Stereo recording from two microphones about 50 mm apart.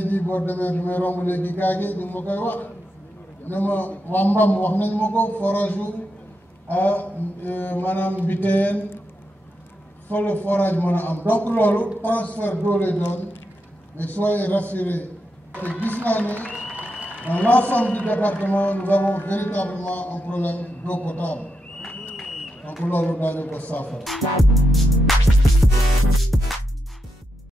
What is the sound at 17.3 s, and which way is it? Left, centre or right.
A man's voice, left.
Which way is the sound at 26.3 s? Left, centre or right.
Centre.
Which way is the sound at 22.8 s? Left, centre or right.
Left.